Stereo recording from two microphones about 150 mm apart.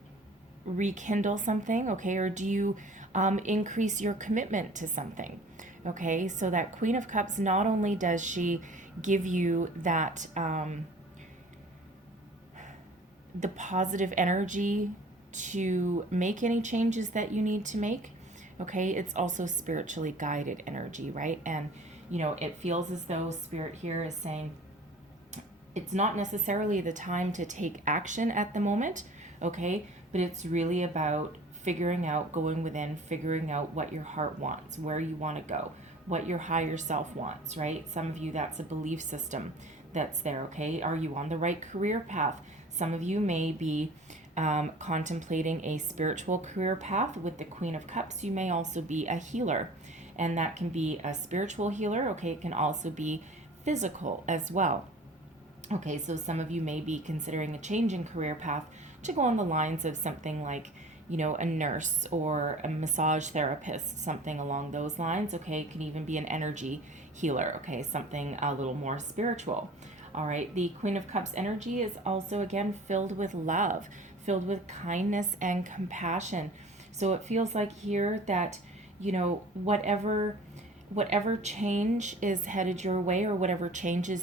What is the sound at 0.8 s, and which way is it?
Speech, 55° right (ahead or behind).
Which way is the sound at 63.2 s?
55° right (ahead or behind).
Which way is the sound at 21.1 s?
55° right (ahead or behind).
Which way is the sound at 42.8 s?
50° right (ahead or behind).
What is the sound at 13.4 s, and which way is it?
Speech, 55° right (ahead or behind).